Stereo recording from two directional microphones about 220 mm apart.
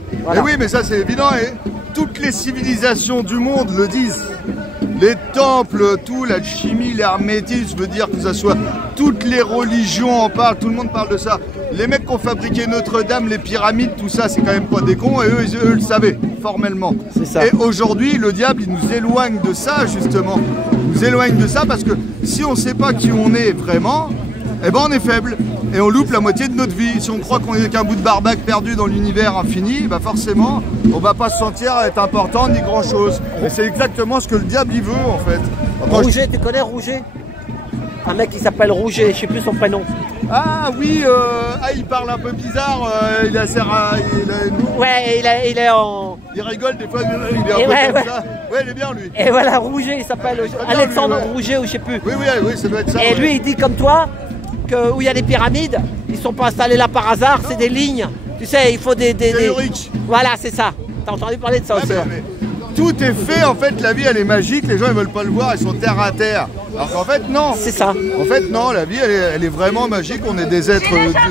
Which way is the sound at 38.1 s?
10° left (ahead or behind).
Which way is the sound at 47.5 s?
5° left (ahead or behind).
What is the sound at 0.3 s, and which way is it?
Speech, centre (ahead or behind).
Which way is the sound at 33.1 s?
5° left (ahead or behind).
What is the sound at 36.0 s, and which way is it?
Speech, 15° left (ahead or behind).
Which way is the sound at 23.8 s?
Centre (ahead or behind).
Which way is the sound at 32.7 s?
10° right (ahead or behind).